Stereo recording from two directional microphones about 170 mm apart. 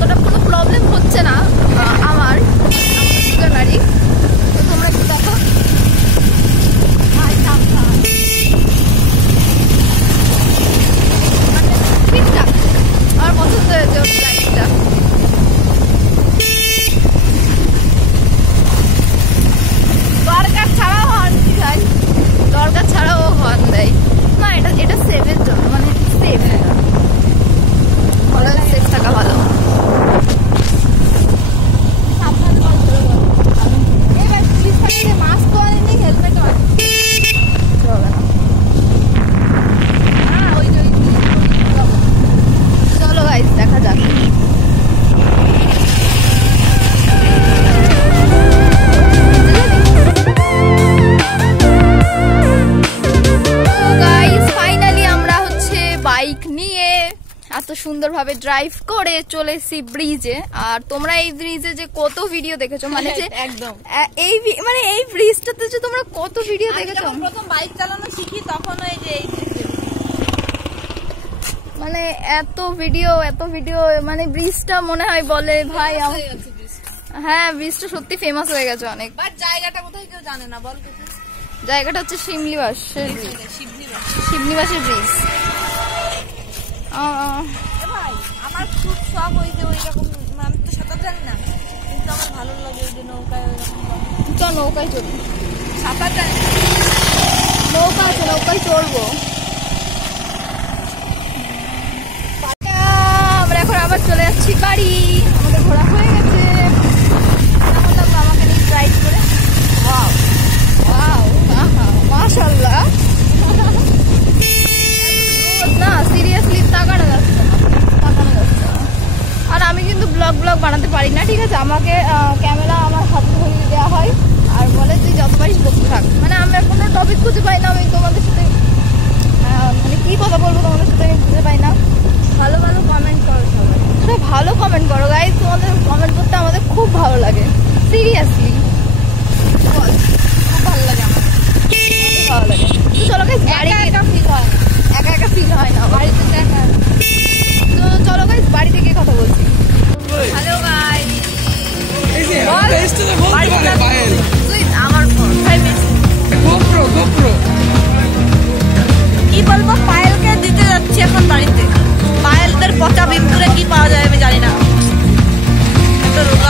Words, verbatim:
অতটা কোনো প্রবলেম হচ্ছে না আমার দুজনারই। তো তোমরা একটু দেখো ঠিকঠাক, আমার পছন্দ হয়েছে ওর ড্রাইভিংটা। দরকার ছাড়াও হর্ন দিই, দরকার ছাড়াও হর্ন দেয় না। এটা এটা সেভের জন্য, মানে সেভ ভালো, সেভ থাকা ভালো। মাস্ক তো আনেনি, হেলমেট চলে না। হ্যাঁ ওই যে চলো গাইস দেখা যাক। বাইক নিয়ে এত সুন্দরভাবে ড্রাইভ করে চলে এসেছি ব্রিজে। আর তোমরা এই ব্রিজে যে কত ভিডিও দেখেছো, মানে যে একদম এই মানে এই ব্রিজটাতে যে তোমরা কত ভিডিও দেখেছো। প্রথম বাইক চালানো শিখি তখন এই যে মানে এত ভিডিও এত ভিডিও মানে ব্রিজটা মনে হয় বলে ভাই। হ্যাঁ ব্রিজটা সত্যি ফেমাস হয়ে গেছে অনেক। বাট জায়গাটা কোথায় কেউ জানে না, বল জায়গাটা হচ্ছে শিমলিবাস, শিমলিবাসের ব্রিজ। ভাই আমার খুব শখ ওই যে ওইরকম, আমি তো সাঁতার জানি না কিন্তু আমার ভালো লাগে ওই যে নৌকায় ওইরকম। তো নৌকায় চড়বো, সাঁতার জানি না, নৌকা আছে নৌকায় চড়বো। আমরা এখন আবার চলে যাচ্ছি বাড়ি, আমাদের ঘোরা হয়ে গেছে। কেমন লাগলো আমাকে নিয়ে ড্রাইভ করে? ওয়াও ওয়াও মাশাআল্লাহ। না সিরিয়াসলি তাকানো যাচ্ছে না, তাকানো যাচ্ছে না। আর আমি কিন্তু ব্লগ ব্লগ বানাতে পারি না, ঠিক আছে? আমাকে ক্যামেরা আমার হাতে ধরিয়ে দেওয়া হয় আর বলে তুই যত পারিস বসে থাক। মানে আমরা কোনো টপিক খুঁজে পাই না, আমি তোমাদের সাথে মানে কী কথা বলবো তোমাদের সাথে আমি খুঁজে পাই না। ভালো ভালো কমেন্ট করো সবাই, তোমরা ভালো কমেন্ট করো গাইস, তোমাদের কমেন্ট করতে আমাদের খুব ভালো লাগে, সিরিয়াসলি বল খুব ভালো লাগে, আমার ভালো লাগে। তো চলো গাইস, একা একা ফিল হয় না, একা একা ফিল হয় না বাড়িতে একা। তো চলো গাইস বাড়িতে গিয়ে কথা বলছি। হ্যালো গাইস, আমার গোপ্রো গোপ্রো কি বলবো, পায়েলকে দিতে যাচ্ছি এখন বাড়িতে। পায়েলদের পচা বিমপুরে কি পাওয়া যায় আমি জানি না।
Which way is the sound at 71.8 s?
15° right (ahead or behind).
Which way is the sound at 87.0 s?
5° left (ahead or behind).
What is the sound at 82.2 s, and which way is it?
Speech, 10° right (ahead or behind).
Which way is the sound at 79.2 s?
70° right (ahead or behind).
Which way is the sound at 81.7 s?
5° left (ahead or behind).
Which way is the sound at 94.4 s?
35° left (ahead or behind).